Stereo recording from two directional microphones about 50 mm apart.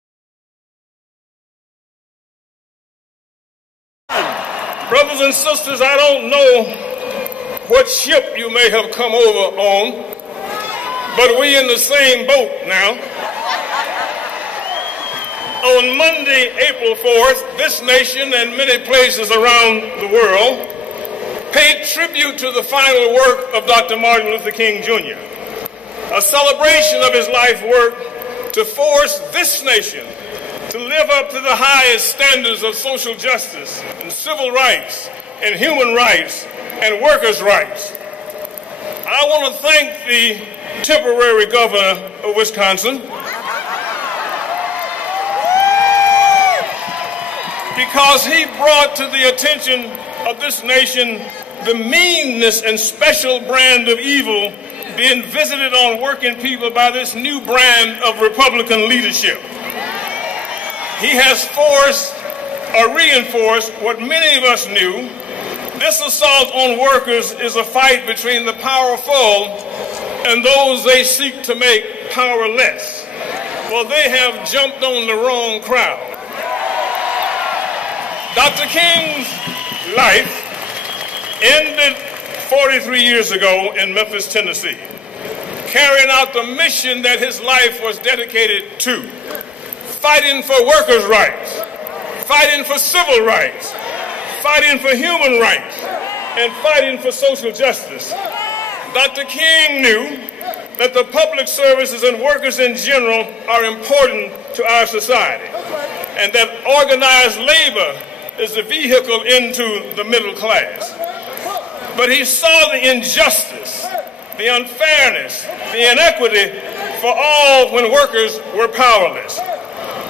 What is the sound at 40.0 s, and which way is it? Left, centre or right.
A man's voice, right.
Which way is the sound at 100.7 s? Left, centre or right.
Right.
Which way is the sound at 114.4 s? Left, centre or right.
Right.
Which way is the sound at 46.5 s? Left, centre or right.
Right.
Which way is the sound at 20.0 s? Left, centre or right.
Right.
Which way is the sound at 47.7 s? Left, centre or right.
Right.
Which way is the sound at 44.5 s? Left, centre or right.
Right.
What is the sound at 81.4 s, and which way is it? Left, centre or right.
A man's voice, right.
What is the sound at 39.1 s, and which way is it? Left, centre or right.
A man's voice, right.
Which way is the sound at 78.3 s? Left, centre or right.
Right.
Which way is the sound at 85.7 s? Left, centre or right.
Right.